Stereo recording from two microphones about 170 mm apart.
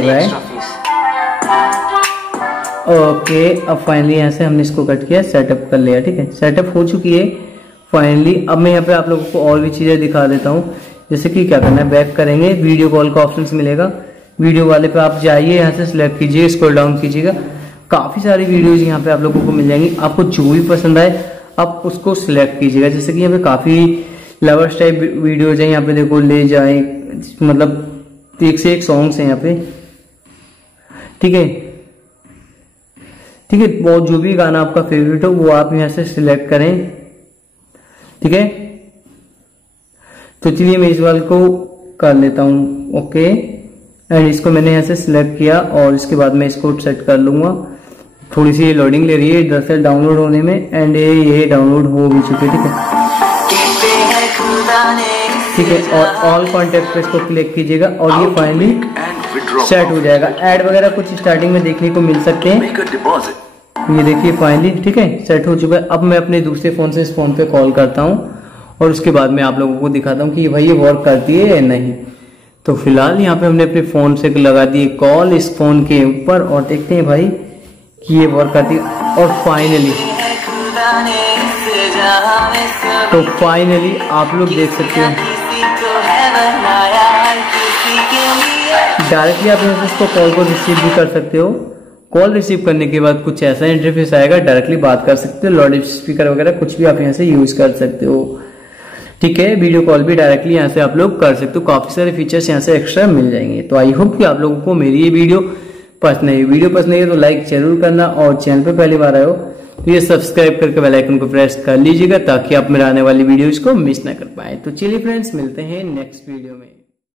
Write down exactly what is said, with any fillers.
right? Okay, अब finally यहाँ से हमने इसको कट किया, सेटअप कर लिया, ठीक है, सेटअप हो चुकी है फाइनली। अब मैं यहाँ पे आप लोगों को और भी चीजें दिखा देता हूँ, जैसे कि क्या करना है, बैक करेंगे, वीडियो कॉल का ऑप्शन मिलेगा, वीडियो वाले पे आप जाइए, यहाँ से सिलेक्ट कीजिए, स्क्रॉल डाउन कीजिएगा, काफी सारी वीडियोज यहाँ पे आप लोगों को मिल जाएंगी। आपको जो भी पसंद आए आप उसको सिलेक्ट कीजिएगा। जैसे कि यहाँ पे काफी लवर्स टाइप वीडियोज है, यहाँ पे देखो ले जाए, मतलब एक से एक सॉन्ग्स हैं यहाँ पे, ठीक है, ठीक है, बहुत जो भी गाना आपका फेवरेट हो वो आप यहाँ से सिलेक्ट करें, ठीक है। तो चलिए मैं इस वाले को कर लेता हूं, ओके, एंड इसको मैंने यहाँ से सिलेक्ट किया और इसके बाद मैं इसको सेट कर लूंगा। थोड़ी सी लोडिंग ले रही है दरअसल डाउनलोड होने में, एंड ये ये डाउनलोड हो भी चुके, ठीक है, ठीक है। और ऑल कॉन्टेक्ट पे इसको क्लिक कीजिएगा और ये फाइनली सेट हो जाएगा। ऐड वगैरह कुछ स्टार्टिंग में देखने को मिल सकते हैं, ये देखिए फाइनली, ठीक है, सेट हो चुका है। अब मैं अपने दूसरे फोन से इस फोन पे कॉल करता हूँ और उसके बाद मैं आप लोगों को दिखाता हूँ कि भाई ये वर्क करती है या नहीं। तो फिलहाल यहाँ पे हमने अपने फोन से लगा दी कॉल इस फोन के ऊपर और देखते हैं भाई कि ये वर्क करती है। और फाइनली तो फाइनली आप लोग देख सकते हैं, डायरेक्टली आप यहाँ से इसको कॉल को रिसीव भी कर सकते हो। कॉल रिसीव करने के बाद कुछ ऐसा इंटरफेस आएगा, डायरेक्टली बात कर सकते हो, लाउड स्पीकर वगैरह कुछ भी आप यहाँ से यूज कर सकते हो, ठीक है। वीडियो कॉल भी डायरेक्टली यहाँ से आप लोग कर सकते हो, काफी सारे फीचर्स यहाँ से एक्स्ट्रा मिल जाएंगे। तो आई होप कि आप लोगों को मेरी ये वीडियो पसंद है। वीडियो पसंद है तो लाइक जरूर करना और चैनल पे पहली बार आए हो तो ये सब्सक्राइब करके बेल आइकन को प्रेस कर लीजिएगा ताकि आप मेरे आने वाली वीडियोज को मिस ना कर पाए। तो चलिए फ्रेंड्स, मिलते हैं नेक्स्ट वीडियो में।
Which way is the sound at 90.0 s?
5° right (ahead or behind).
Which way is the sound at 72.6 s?
Centre (ahead or behind).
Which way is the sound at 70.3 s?
20° right (ahead or behind).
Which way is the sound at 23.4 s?
10° left (ahead or behind).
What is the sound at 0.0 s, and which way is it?
Speech, 5° left (ahead or behind).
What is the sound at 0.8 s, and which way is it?
Music, 5° left (ahead or behind).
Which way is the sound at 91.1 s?
10° left (ahead or behind).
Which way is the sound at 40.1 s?
10° left (ahead or behind).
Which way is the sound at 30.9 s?
10° left (ahead or behind).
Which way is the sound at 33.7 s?
10° left (ahead or behind).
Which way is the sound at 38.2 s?
10° left (ahead or behind).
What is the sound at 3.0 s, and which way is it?
A man's voice, 10° left (ahead or behind).